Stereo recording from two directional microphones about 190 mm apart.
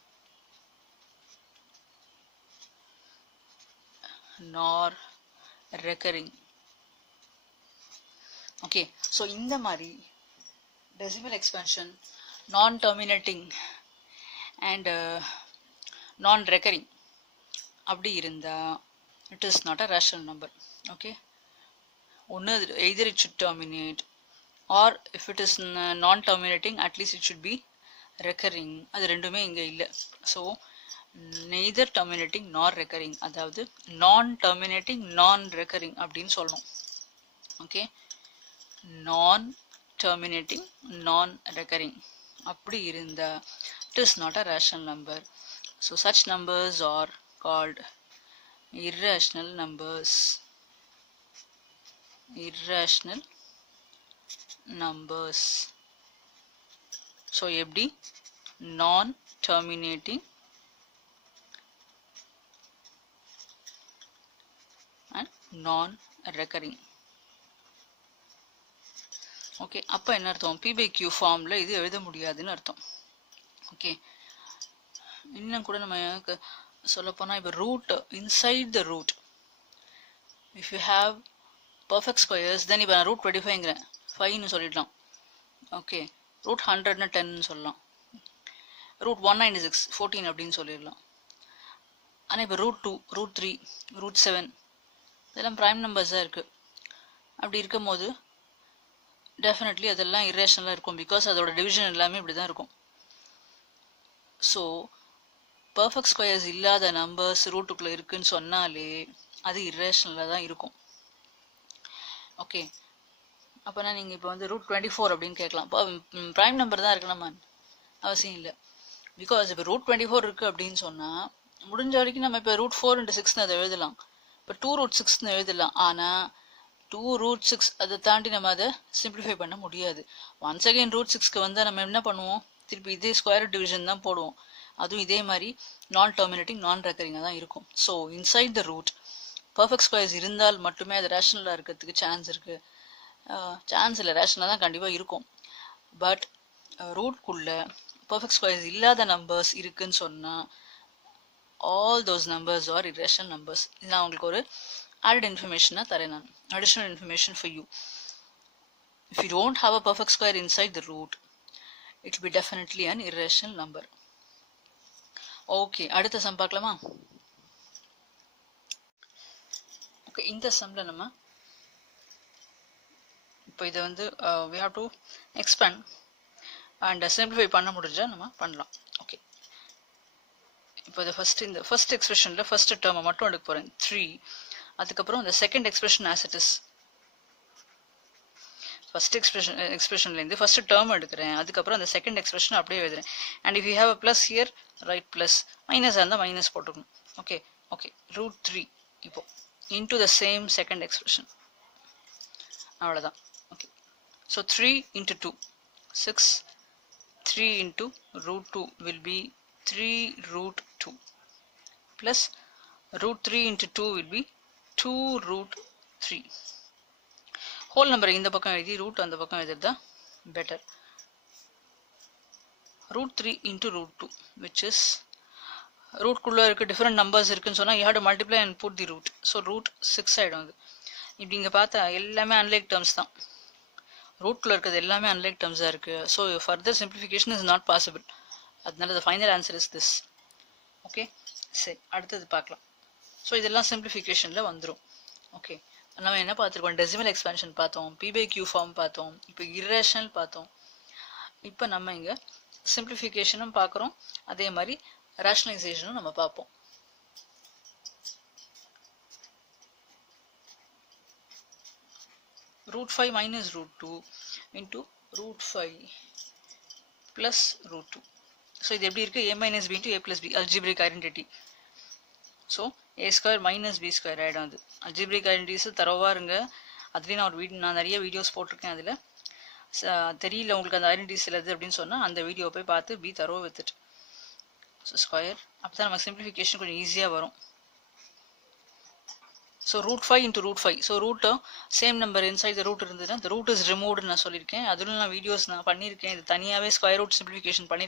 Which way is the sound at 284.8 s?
40° left (ahead or behind).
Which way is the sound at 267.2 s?
45° left (ahead or behind).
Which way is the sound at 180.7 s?
40° left (ahead or behind).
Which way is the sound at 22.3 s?
40° left (ahead or behind).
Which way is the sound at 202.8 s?
40° left (ahead or behind).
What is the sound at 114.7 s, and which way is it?
Speech, 10° left (ahead or behind).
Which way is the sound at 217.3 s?
40° left (ahead or behind).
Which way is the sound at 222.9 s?
40° left (ahead or behind).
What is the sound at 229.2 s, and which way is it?
Speech, 40° left (ahead or behind).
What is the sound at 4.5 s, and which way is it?
Speech, 40° left (ahead or behind).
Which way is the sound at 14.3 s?
35° left (ahead or behind).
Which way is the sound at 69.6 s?
35° left (ahead or behind).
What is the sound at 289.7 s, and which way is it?
Speech, 35° left (ahead or behind).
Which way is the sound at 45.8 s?
35° left (ahead or behind).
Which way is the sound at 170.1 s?
30° left (ahead or behind).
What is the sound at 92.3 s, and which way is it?
Speech, 35° left (ahead or behind).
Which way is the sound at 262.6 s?
40° left (ahead or behind).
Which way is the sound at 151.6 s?
30° left (ahead or behind).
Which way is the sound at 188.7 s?
40° left (ahead or behind).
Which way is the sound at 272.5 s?
40° left (ahead or behind).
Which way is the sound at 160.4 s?
30° left (ahead or behind).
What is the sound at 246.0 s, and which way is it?
Speech, 35° left (ahead or behind).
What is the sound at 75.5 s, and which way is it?
Speech, 40° left (ahead or behind).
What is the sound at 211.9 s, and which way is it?
Speech, 40° left (ahead or behind).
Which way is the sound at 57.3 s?
40° left (ahead or behind).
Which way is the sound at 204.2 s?
45° left (ahead or behind).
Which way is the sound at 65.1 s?
35° left (ahead or behind).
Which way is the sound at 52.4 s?
35° left (ahead or behind).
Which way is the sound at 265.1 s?
35° left (ahead or behind).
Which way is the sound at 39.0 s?
40° left (ahead or behind).